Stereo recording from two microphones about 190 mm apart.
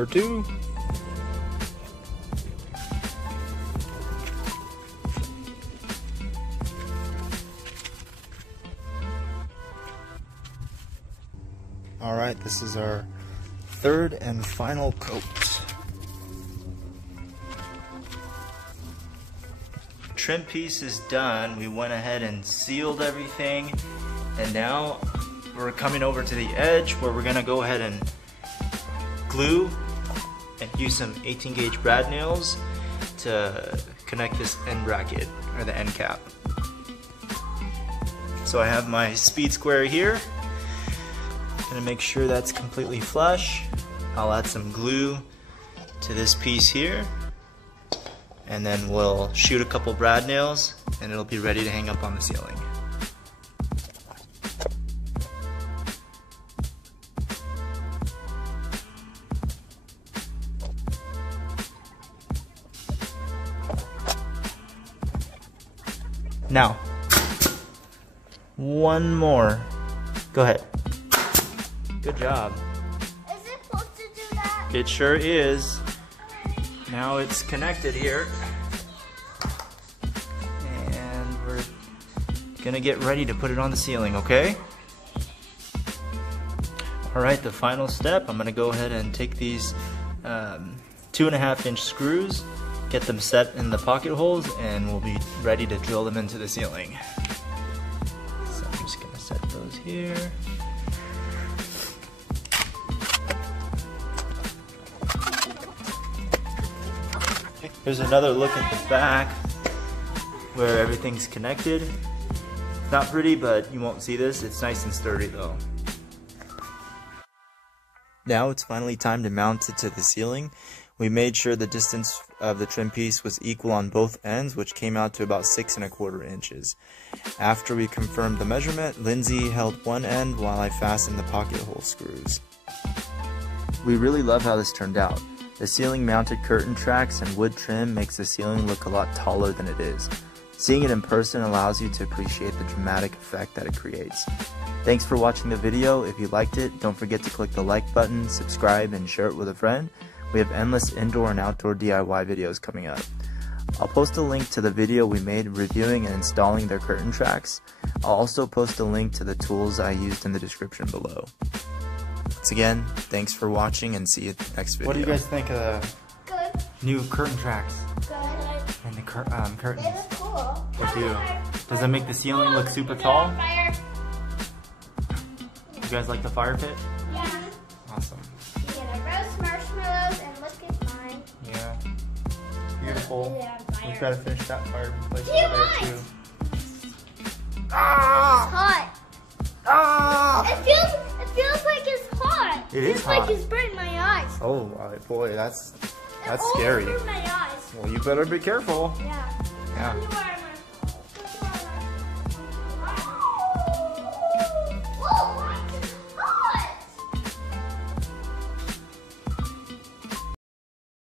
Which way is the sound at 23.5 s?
10° right (ahead or behind).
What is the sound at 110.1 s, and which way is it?
Music, centre (ahead or behind).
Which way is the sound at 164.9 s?
10° right (ahead or behind).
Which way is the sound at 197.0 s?
Centre (ahead or behind).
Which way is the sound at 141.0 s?
15° left (ahead or behind).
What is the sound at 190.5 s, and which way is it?
Music, 30° right (ahead or behind).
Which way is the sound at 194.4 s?
15° right (ahead or behind).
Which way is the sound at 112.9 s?
Centre (ahead or behind).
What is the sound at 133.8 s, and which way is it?
Speech, 15° left (ahead or behind).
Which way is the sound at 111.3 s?
5° right (ahead or behind).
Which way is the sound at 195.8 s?
Centre (ahead or behind).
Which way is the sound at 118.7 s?
5° left (ahead or behind).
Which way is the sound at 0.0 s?
Centre (ahead or behind).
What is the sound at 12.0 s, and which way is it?
Speech, 15° right (ahead or behind).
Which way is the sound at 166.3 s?
5° right (ahead or behind).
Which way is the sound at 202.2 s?
Centre (ahead or behind).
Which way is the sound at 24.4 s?
5° right (ahead or behind).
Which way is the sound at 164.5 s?
15° left (ahead or behind).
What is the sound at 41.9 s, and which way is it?
Speech, centre (ahead or behind).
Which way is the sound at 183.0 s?
Centre (ahead or behind).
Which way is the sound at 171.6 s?
10° right (ahead or behind).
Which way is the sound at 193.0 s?
Centre (ahead or behind).